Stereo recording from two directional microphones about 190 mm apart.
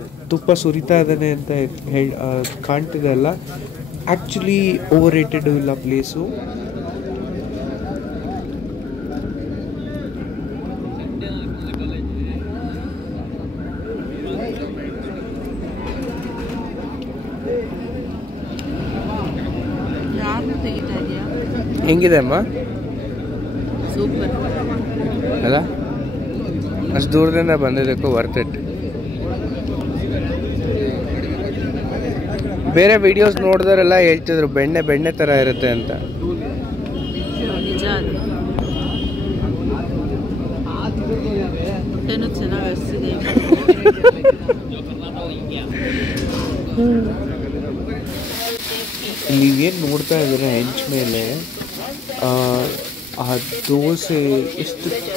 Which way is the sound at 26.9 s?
15° right (ahead or behind).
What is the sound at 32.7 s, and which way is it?
Speech, 15° right (ahead or behind).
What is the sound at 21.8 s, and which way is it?
Speech, 25° right (ahead or behind).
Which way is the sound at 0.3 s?
35° left (ahead or behind).